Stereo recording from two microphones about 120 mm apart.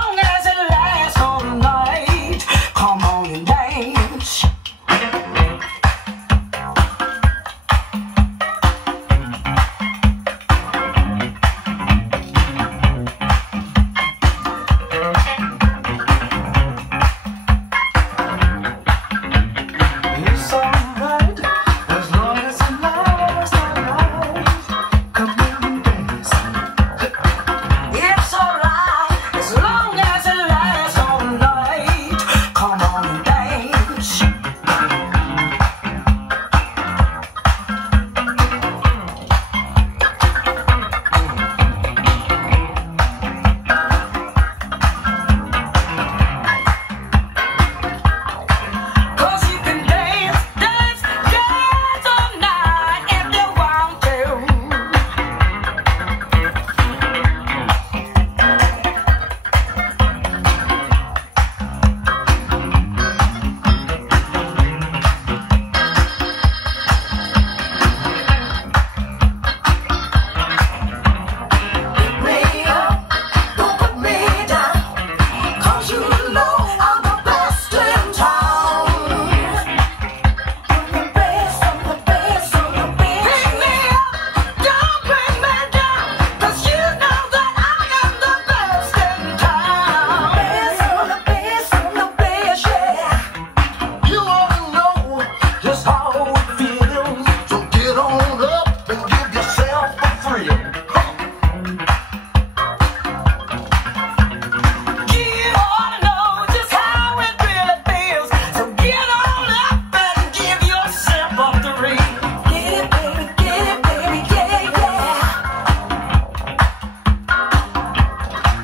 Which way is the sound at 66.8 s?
Centre (ahead or behind).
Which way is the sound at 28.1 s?
35° right (ahead or behind).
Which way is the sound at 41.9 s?
45° right (ahead or behind).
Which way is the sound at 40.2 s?
25° right (ahead or behind).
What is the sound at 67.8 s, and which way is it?
Music, 25° right (ahead or behind).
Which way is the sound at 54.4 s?
10° left (ahead or behind).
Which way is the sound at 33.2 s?
25° right (ahead or behind).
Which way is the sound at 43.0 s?
20° right (ahead or behind).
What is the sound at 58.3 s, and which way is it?
Music, 70° right (ahead or behind).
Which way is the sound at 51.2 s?
25° left (ahead or behind).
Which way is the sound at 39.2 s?
55° right (ahead or behind).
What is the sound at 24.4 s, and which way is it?
Music, 35° right (ahead or behind).